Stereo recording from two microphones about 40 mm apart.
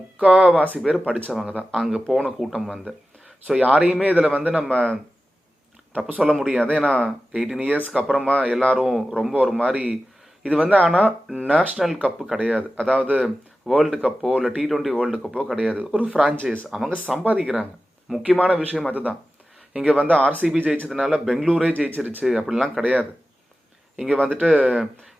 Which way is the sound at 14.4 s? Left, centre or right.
Right.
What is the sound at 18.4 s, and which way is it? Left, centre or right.
Speech, right.